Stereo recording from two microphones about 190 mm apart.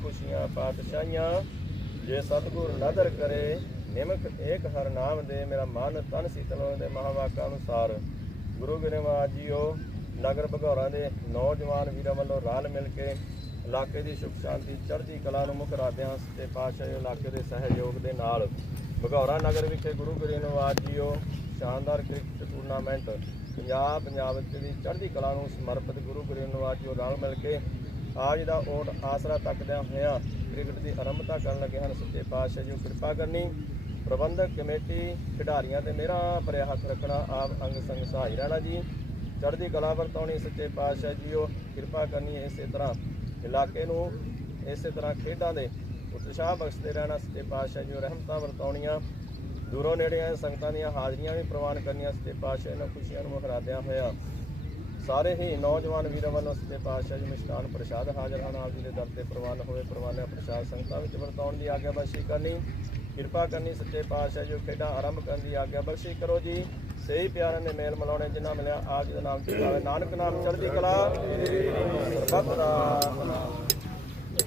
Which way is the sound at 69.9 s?
15° left (ahead or behind).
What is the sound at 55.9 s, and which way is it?
Speech, 20° left (ahead or behind).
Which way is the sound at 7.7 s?
15° left (ahead or behind).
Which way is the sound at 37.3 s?
15° left (ahead or behind).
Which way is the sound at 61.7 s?
20° left (ahead or behind).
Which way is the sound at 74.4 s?
60° right (ahead or behind).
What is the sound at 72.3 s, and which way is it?
Speech, 15° left (ahead or behind).